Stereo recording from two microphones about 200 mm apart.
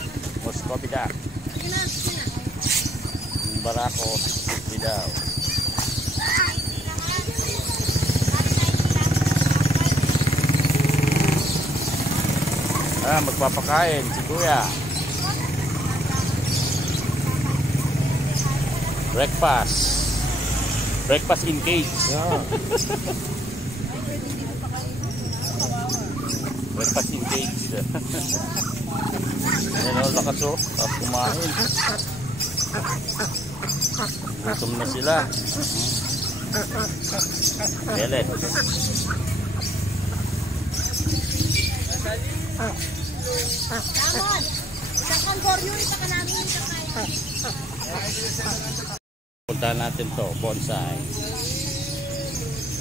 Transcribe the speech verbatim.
Mas kopi dah. Barako tidak. Ah, magpapakain si Kuya. Breakfast. Breakfast in cage. Yeah. Breakfast in cage. Ayan o, lakas o. Tapos kumain. Gutom na sila. Belet. Ramon, isang kanggoryo, isa ka namin, isa kaya. Punta natin to, bonsai.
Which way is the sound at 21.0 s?
10° left (ahead or behind).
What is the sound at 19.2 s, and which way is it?
Speech, centre (ahead or behind).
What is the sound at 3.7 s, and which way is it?
Speech, centre (ahead or behind).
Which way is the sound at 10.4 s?
30° left (ahead or behind).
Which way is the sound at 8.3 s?
30° right (ahead or behind).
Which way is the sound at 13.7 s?
Centre (ahead or behind).